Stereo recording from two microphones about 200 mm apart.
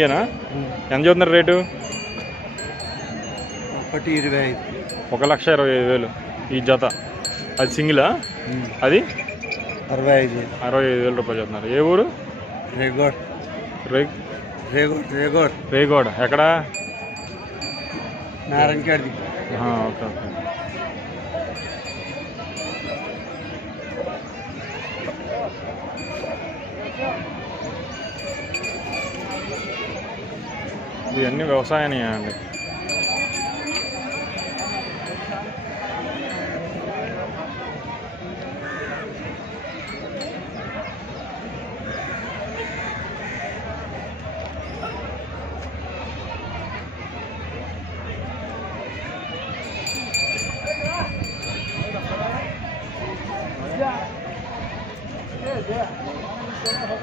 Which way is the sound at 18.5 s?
50° left (ahead or behind).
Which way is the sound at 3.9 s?
60° left (ahead or behind).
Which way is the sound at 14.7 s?
55° left (ahead or behind).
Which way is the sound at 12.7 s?
55° left (ahead or behind).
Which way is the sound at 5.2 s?
5° right (ahead or behind).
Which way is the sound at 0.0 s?
Centre (ahead or behind).